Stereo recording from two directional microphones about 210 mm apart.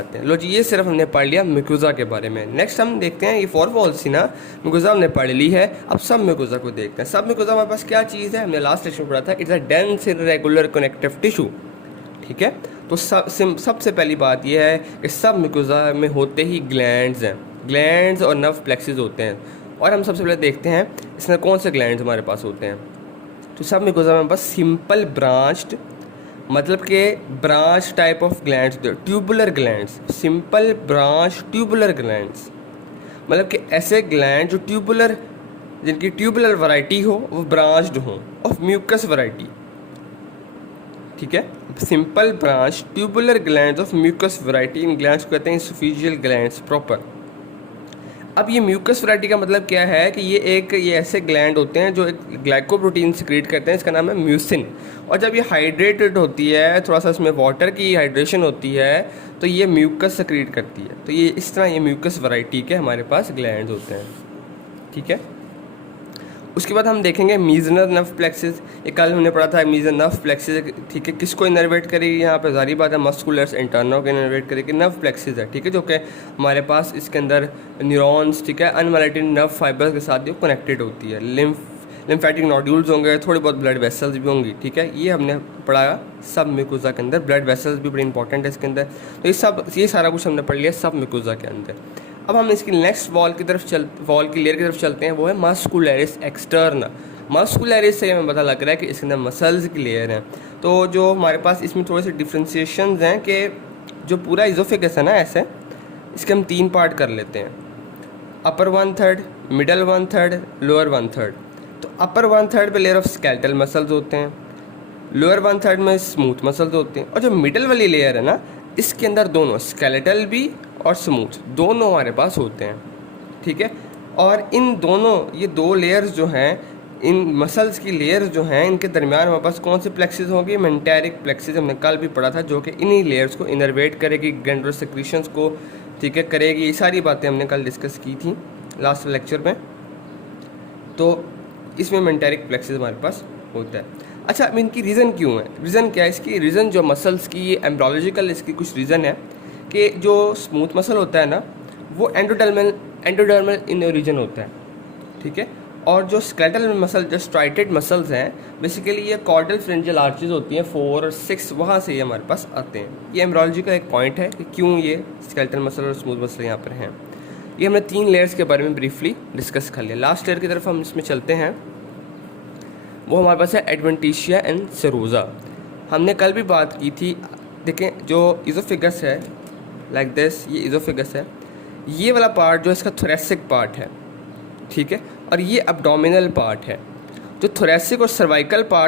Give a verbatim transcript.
लो जी, ये सिर्फ हमने पढ़ लिया मिकुजा के बारे में। नेक्स्ट हम देखते हैं ये फोर वॉल्स थी ना, मिकुजा हमने पढ़ ली है। अब सब मिकुजा को देखते हैं। सब मिकुजा हमारे पास क्या चीज़ है, हमने लास्ट सेशन पढ़ा था, it's a dense irregular connective tissue. ठीक है, तो सब सबसे पहली बात यह है कि सब मिकुजा में होते ही ग्लैंड्स हैं, ग्लैंड्स और नर्व प्लेक्सेस होते हैं। और हम सबसे पहले देखते हैं इसमें कौन से ग्लैंड्स हमारे पास होते हैं। तो सब मिकुजा में बस सिंपल ब्रांच्ड, मतलब कि branch type of glands, tubular glands, simple branch tubular glands, मतलब कि ऐसे ग्लैंड जो ट्यूबुलर, जिनकी ट्यूबुलर वैरायटी हो, वो ब्रांच्ड हो ऑफ म्यूकस वैरायटी। ठीक है, simple branch tubular glands of mucus variety, in glands को कहते हैं इंसुफिजियल ग्लैंड्स प्रॉपर। अब ये म्यूकस वैरायटी का मतलब क्या है कि ये एक ये ऐसे ग्लैंड होते हैं जो एक ग्लाइकोप्रोटीन सिक्रीट करते हैं, इसका नाम है म्यूसिन। और जब ये हाइड्रेटेड होती है, थोड़ा सा इसमें वाटर की हाइड्रेशन होती है, तो ये म्यूकस सिक्रीट करती है। तो ये इस तरह ये म्यूकस वैरायटी के हमारे पास ग्लैंड होते हैं। ठीक है, उसके बाद हम देखेंगे मीजनर नर्व प्लेक्सेस। ये कल हमने पढ़ा था मीजनर नर्व प्लेक्सेस। ठीक है, किसको इनर्वेट करेगी यहाँ पे, जारी बात है मस्कुलर्स इंटर्नो को इनर्वेट करेगी, नर्व प्लेक्सेस है। ठीक है, जो कि हमारे पास इसके अंदर न्यूरॉन्स, ठीक है, अनवाइलेटेड नर्व फाइबर्स के साथ जो कनेक्टेड होती है। लिम्फ लिम्फेटिक नोड्यूल्स होंगे, थोड़ी बहुत ब्लड वेसल्स भी होंगी। ठीक है, ये हमने पढ़ा सब मिकुजा के अंदर। ब्लड वेसल्स भी बड़ी इंपॉर्टेंट है इसके अंदर। तो ये सब ये सारा कुछ हमने पढ़ लिया सब मिकुजा के अंदर। अब हम इसकी नेक्स्ट वॉल की तरफ चल वॉल की लेयर की तरफ चलते हैं, वो है मस्कुलरिस एक्सटर्ना। मस्कुलरिस से हमें पता लग रहा है कि इसके अंदर मसल्स की लेयर है। तो जो हमारे पास इसमें थोड़े से डिफ्रेंशिएशन हैं कि जो पूरा इज़ोफेगस है ना, ऐसे इसके हम तीन पार्ट कर लेते हैं, upper one third, middle one third, lower one third. तो अपर वन थर्ड पे लेयर ऑफ स्केलेटल मसल्स होते हैं, लोअर वन थर्ड में स्मूथ मसल्स होते हैं, और जो मिडल वाली लेयर है ना, इसके अंदर दोनों स्केलेटल भी और स्मूथ दोनों हमारे पास होते हैं। ठीक है, और इन दोनों ये दो लेयर्स जो हैं, इन मसल्स की लेयर्स जो हैं, इनके दरमियान हमारे पास कौन सी प्लेक्सिस होगी, मेंटेरिक प्लेक्सिस। हमने कल भी पढ़ा था, जो कि इन्हीं लेयर्स को इनर्वेट करेगी, ग्लैंडुलर सेक्रीशंस को, ठीक है, करेगी। ये सारी बातें हमने कल डिस्कस की थी लास्ट लेक्चर में। तो इसमें मेंटेरिक प्लेक्सिस हमारे पास होता है। अच्छा, अब इनकी रीज़न क्यों है, रीज़न क्या है इसकी, रीज़न जो मसल्स की, ये एम्ब्रोलॉजिकल इसकी कुछ रीज़न है कि जो स्मूथ मसल होता है ना, वो एंडोडर्मल एंडोडर्मल इन ओरिजिन होता है। ठीक है, और जो स्केलेटल मसल, जो स्ट्राइटेड मसल्स हैं, बेसिकली ये कॉर्डल फ्रेंजियल आर्चेज होती हैं, फोर और सिक्स, वहाँ से ये हमारे पास आते हैं। ये एम्ब्रोलॉजी का एक पॉइंट है कि क्यों ये स्केलेटल मसल और स्मूथ मसल यहाँ पर हैं। ये हमने तीन लेयर्स के बारे में ब्रीफली डिस्कस कर लिया। लास्ट लेयर की तरफ हम इसमें चलते हैं, वो हमारे पास है एडवेंटिशिया एंड सेरोजा। हमने कल भी बात की थी, देखें जो इज़ोफेगस है लाइक दिस, ये इज़ोफेगस है, ये वाला पार्ट जो इसका थोरेसिक पार्ट है। ठीक है, और ये एब्डोमिनल पार्ट है। जो थोरेसिक और सर्वाइकल पार्ट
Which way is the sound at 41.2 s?
55° left (ahead or behind).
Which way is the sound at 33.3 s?
55° left (ahead or behind).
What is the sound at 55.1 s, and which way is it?
A man's voice, 55° left (ahead or behind).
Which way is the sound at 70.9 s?
55° left (ahead or behind).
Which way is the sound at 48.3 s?
55° left (ahead or behind).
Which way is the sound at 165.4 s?
55° left (ahead or behind).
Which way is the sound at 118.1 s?
50° left (ahead or behind).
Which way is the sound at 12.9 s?
55° left (ahead or behind).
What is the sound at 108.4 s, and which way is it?
Speech, 55° left (ahead or behind).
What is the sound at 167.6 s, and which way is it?
Speech, 55° left (ahead or behind).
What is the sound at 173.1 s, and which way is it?
Speech, 50° left (ahead or behind).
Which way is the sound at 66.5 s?
55° left (ahead or behind).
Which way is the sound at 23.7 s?
55° left (ahead or behind).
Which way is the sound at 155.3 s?
50° left (ahead or behind).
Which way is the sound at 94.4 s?
55° left (ahead or behind).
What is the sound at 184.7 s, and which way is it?
Speech, 55° left (ahead or behind).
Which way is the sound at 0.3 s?
55° left (ahead or behind).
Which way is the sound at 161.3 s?
55° left (ahead or behind).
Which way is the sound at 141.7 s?
50° left (ahead or behind).